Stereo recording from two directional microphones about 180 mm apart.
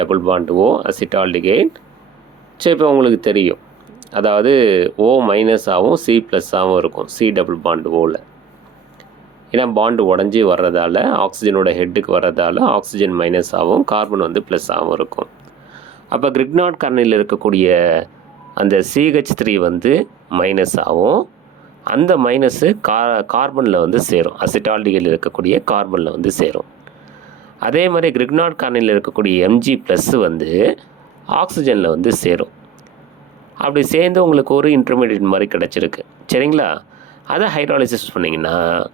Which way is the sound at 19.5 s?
45° right (ahead or behind).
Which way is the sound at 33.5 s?
45° right (ahead or behind).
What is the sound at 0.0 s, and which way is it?
Speech, 30° right (ahead or behind).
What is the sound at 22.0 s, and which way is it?
Speech, 45° right (ahead or behind).